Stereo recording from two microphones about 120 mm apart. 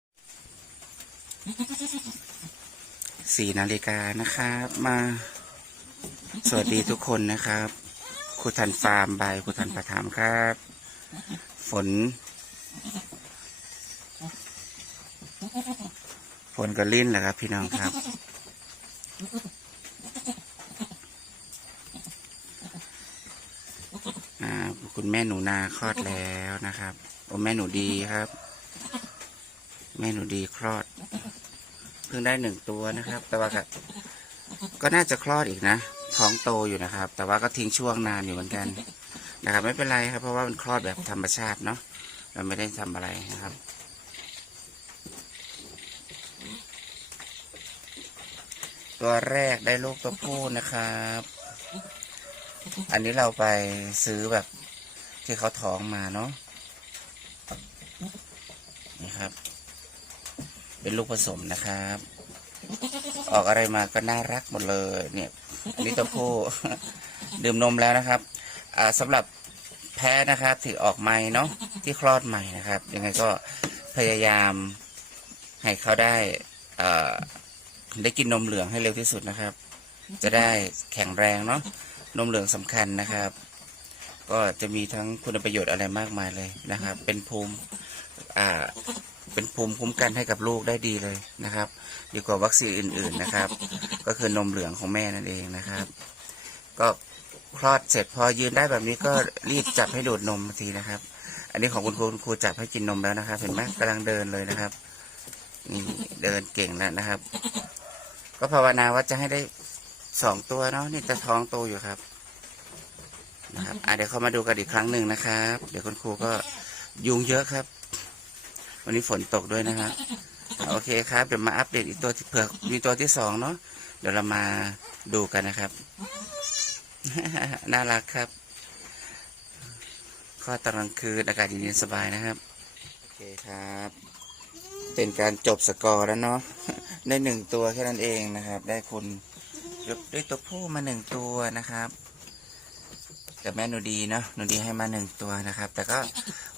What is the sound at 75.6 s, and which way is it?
Speech, 55° right (ahead or behind).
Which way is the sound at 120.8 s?
30° right (ahead or behind).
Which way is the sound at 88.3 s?
60° right (ahead or behind).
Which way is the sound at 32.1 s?
15° left (ahead or behind).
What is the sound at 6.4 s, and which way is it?
Speech, 15° right (ahead or behind).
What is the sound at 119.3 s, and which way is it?
Speech, 15° right (ahead or behind).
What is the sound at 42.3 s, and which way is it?
Speech, 10° left (ahead or behind).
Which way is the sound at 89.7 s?
35° right (ahead or behind).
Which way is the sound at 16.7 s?
20° right (ahead or behind).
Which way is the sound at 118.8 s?
30° right (ahead or behind).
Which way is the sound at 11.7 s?
20° right (ahead or behind).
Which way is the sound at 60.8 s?
45° right (ahead or behind).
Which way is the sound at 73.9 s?
55° right (ahead or behind).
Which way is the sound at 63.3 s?
35° right (ahead or behind).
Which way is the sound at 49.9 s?
20° right (ahead or behind).